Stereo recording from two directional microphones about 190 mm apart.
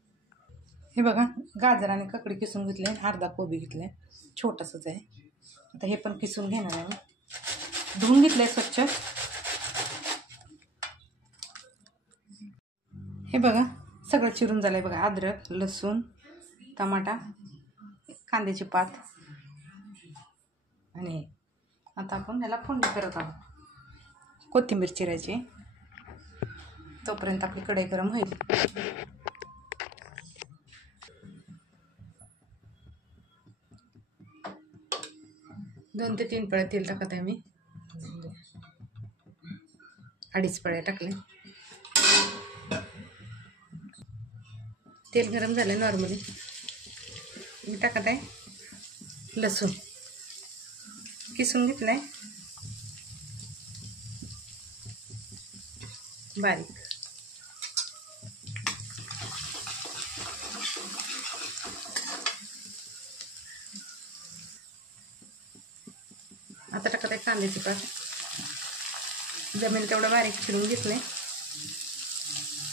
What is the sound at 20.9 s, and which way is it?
A woman's voice, 25° right (ahead or behind).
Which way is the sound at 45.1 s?
55° right (ahead or behind).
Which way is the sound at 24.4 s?
30° right (ahead or behind).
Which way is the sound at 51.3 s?
60° right (ahead or behind).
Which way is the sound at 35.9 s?
55° right (ahead or behind).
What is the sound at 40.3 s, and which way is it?
Speech, 60° right (ahead or behind).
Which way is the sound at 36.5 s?
55° right (ahead or behind).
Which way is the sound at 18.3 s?
20° right (ahead or behind).